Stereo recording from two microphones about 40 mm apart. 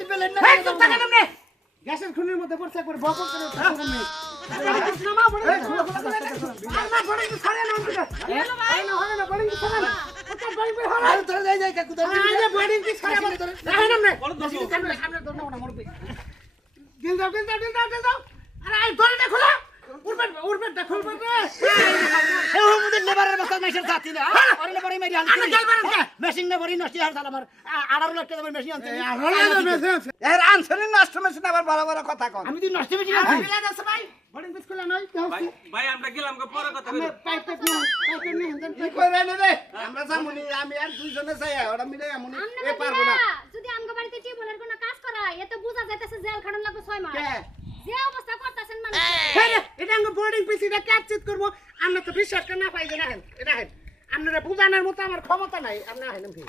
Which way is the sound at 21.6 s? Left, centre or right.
Centre.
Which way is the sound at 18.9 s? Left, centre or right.
Centre.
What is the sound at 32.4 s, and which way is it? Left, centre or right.
Speech, left.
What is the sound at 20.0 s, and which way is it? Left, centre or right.
Chuckle, left.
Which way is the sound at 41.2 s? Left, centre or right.
Centre.